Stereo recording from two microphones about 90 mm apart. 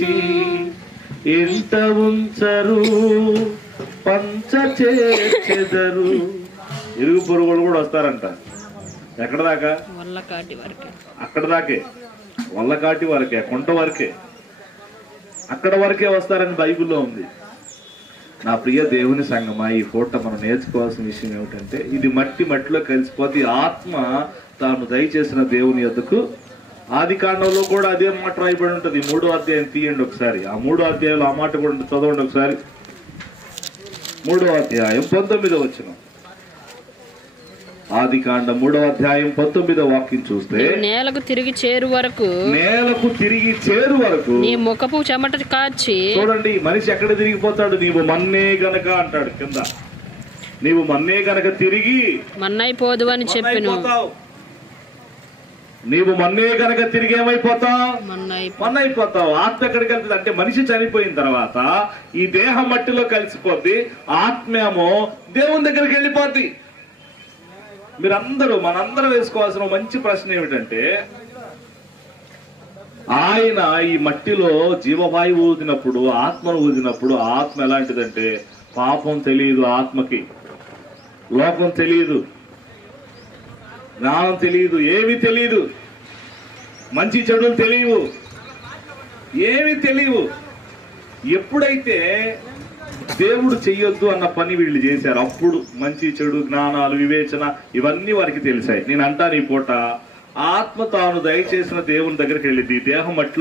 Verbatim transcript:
ఇంట ఉంచరు పంచ చేచెదరు. ఇరుగు పొరుగులు కూడా వస్తారంట. ఎక్కడ దాకా? అక్కడ దాకే, వల్లకాటి వరకే, కొంట వరకే, అక్కడ వరకే వస్తారని బైబిల్లో ఉంది. నా ప్రియ దేవుని సంగమా, ఈ పూట మనం నేర్చుకోవాల్సిన విషయం ఏమిటంటే, ఇది మట్టి మట్టిలో కలిసిపోతే ఆత్మ తాను దయచేసిన దేవుని యొద్దకు, ఆది కాండంలో కూడా అదే మాట రాయబడి ఉంటుంది. మూడో అధ్యాయం తీయండి ఒకసారి. ఆ మూడో అధ్యాయంలో ఆ మాట కూడా చదవండి ఒకసారి. మూడో అధ్యాయం పంతొమ్మిదో వచనం. ఆది కాండం మూడో అధ్యాయం పంతొమ్మిదో వాక్యం చూస్తే, నేలకు తిరిగి చేరు వరకు నేలకు తిరిగి చేరు వరకు నీ ముఖపు చెమట కార్చి. చూడండి, మనిషి ఎక్కడ తిరిగిపోతాడు? నీవు మన్నే గనక అంటాడు కింద. నీవు మన్నే గనక తిరిగి మన్నైపోదు అని చెప్పిను. నీవు మన్నే గనక తిరిగి ఏమైపోతావు? మన్నైపోతావు. ఆత్మ ఎక్కడికి వెళ్తుంది అంటే, మనిషి చనిపోయిన తర్వాత ఈ దేహం మట్టిలో కలిసిపోద్ది, ఆత్మేమో దేవుని దగ్గరికి వెళ్ళిపోద్ది. మీరందరూ మనందరూ వేసుకోవాల్సిన మంచి ప్రశ్న ఏమిటంటే, ఆయన ఈ మట్టిలో జీవవాయువు ఊదినప్పుడు, ఆత్మను ఊదినప్పుడు, ఆత్మ ఎలాంటిదంటే, పాపం తెలియదు ఆత్మకి, లోకం తెలియదు, జ్ఞానం తెలియదు, ఏమీ తెలియదు, మంచి చెడులు తెలియవు, ఏమీ తెలియవు. ఎప్పుడైతే దేవుడు చెయ్యొద్దు అన్న పని వీళ్ళు చేశారు, అప్పుడు మంచి చెడు జ్ఞానాలు వివేచన ఇవన్నీ వారికి తెలిసాయి. నేను అంటాను ఈ పూట, ఆత్మ తాను దయచేసిన దేవుని దగ్గరికి వెళ్ళింది, దేహం అట్లా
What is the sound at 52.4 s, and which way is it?
A man's voice, 70° left (ahead or behind).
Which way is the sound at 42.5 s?
40° left (ahead or behind).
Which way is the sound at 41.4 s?
65° left (ahead or behind).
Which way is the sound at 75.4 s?
30° right (ahead or behind).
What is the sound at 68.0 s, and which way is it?
A man's voice, 35° left (ahead or behind).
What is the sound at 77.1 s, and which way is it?
Speech, 35° right (ahead or behind).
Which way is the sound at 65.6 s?
35° left (ahead or behind).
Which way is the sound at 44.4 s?
75° left (ahead or behind).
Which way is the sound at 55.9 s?
35° left (ahead or behind).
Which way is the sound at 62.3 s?
35° left (ahead or behind).